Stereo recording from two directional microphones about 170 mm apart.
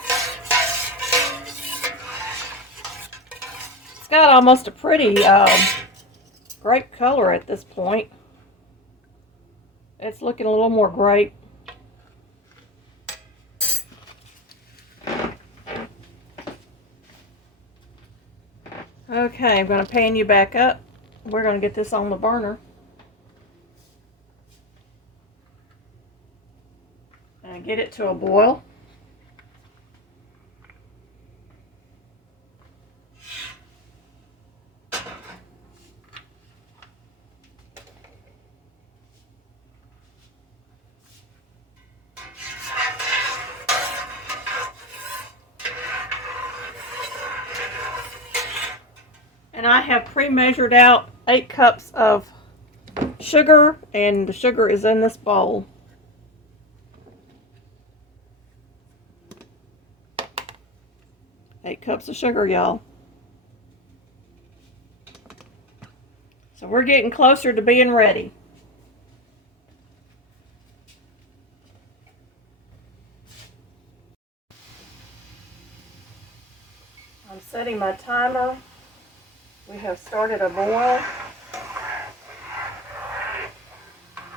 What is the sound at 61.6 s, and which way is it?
A woman's voice, 45° left (ahead or behind).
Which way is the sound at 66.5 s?
45° left (ahead or behind).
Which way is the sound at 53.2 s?
35° left (ahead or behind).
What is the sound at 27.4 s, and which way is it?
Speech, 55° left (ahead or behind).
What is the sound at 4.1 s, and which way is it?
Speech, 35° left (ahead or behind).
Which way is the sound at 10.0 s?
40° left (ahead or behind).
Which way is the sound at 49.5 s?
40° left (ahead or behind).